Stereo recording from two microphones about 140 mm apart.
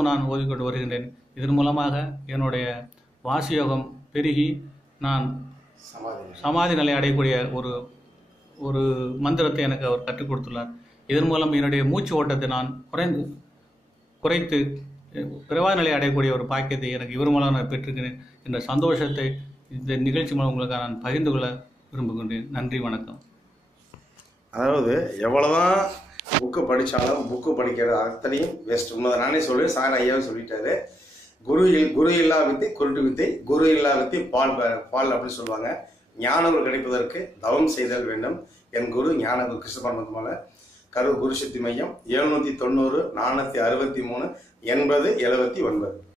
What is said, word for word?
நான் ஓதிக்கொண்டு வருகின்றேன். இதன் மூலமாக என்னுடைய வாசியோகம் பெருகி நான் சமாதி நிலை அடையக்கூடிய ஒரு ஒரு மந்திரத்தை எனக்கு அவர் கற்றுக் கொடுத்துள்ளார். இதன் மூலம் என்னுடைய மூச்சு ஓட்டத்தை நான் குறைந்து குறைத்து பிறவாத நிலை அடையக்கூடிய ஒரு பாக்கியத்தை எனக்கு இவர் மூலம் நான் பெற்றிருக்கிறேன் என்ற சந்தோஷத்தை இந்த நிகழ்ச்சி மூலம் உங்களுக்கு நான் பகிர்ந்து கொள்ள விரும்புகின்றேன். நன்றி, வணக்கம். அதாவது எவ்வளோதான் புக்கு படித்தாலும் புக்கு படிக்கிறது அத்தனையும் வேஸ்ட். உண்மை நானே சொல்லுவேன், சார் ஐயாவே சொல்லிட்டாரு. குரு குரு இல்லா வித்தை குருட்டு வித்தை, குரு இல்லா வித்தை பால் பால் அப்படின்னு சொல்லுவாங்க. ஞானம் கிடைப்பதற்கு தவம் செய்தல் வேண்டும். என் குரு ஞான குரு கிருஷ்ண பரமாத்மால கரு குரு சக்தி மையம் எழுநூற்றி தொண்ணூறு நானூற்றி அறுபத்தி மூணு எண்பது எழுபத்தி ஒன்பது.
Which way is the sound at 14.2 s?
5° right (ahead or behind).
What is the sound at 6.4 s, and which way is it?
A man's voice, 5° right (ahead or behind).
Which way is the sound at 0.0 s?
Centre (ahead or behind).